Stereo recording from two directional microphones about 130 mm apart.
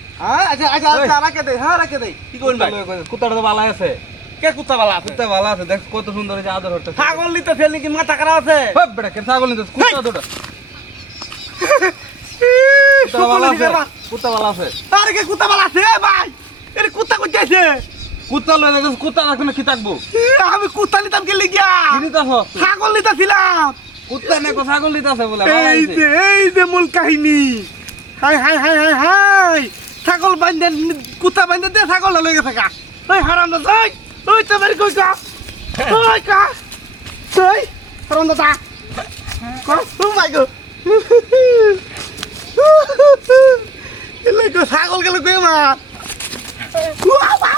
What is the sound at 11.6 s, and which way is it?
Horse, 10° right (ahead or behind).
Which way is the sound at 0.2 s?
15° right (ahead or behind).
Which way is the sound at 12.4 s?
10° right (ahead or behind).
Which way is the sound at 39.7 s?
5° right (ahead or behind).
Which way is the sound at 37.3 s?
25° left (ahead or behind).